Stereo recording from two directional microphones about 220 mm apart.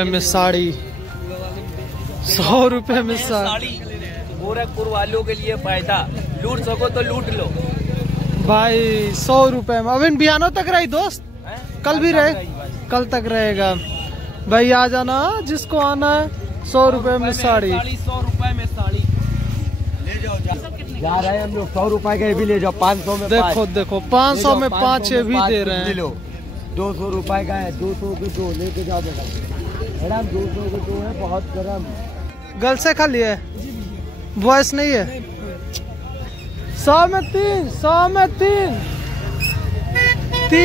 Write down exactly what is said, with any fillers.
में साड़ी सौ रुपए में साड़ी गोरखपुर वालों के लिए फायदा, लूट सको तो लूट लो भाई। सौ रुपए में अभी बियानो तक रही दोस्त, कल भी रहे, कल तक रहेगा भाई। आ जाना जिसको आना है। सौ रुपए में साड़ी, सौ रुपए में साड़ी ले जाओ। जा रहे हैं हम लोग, सौ रुपए के भी ले जाओ, पाँच सौ में देखो देखो पाँच सौ में पाँच भी दे रहे हैं। दो सौ रुपए का है, दो सौ के दो लेके जाओ बेटा। मैडम दो सौ के दो है, बहुत गर्म। गर्ल्स से खाली है, बॉयज नहीं है। सौ में तीन, सौ में तीन।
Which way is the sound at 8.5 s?
10° right (ahead or behind).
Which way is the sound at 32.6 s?
10° left (ahead or behind).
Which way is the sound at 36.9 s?
10° left (ahead or behind).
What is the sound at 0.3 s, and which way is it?
Speech, 15° left (ahead or behind).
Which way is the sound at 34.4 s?
10° left (ahead or behind).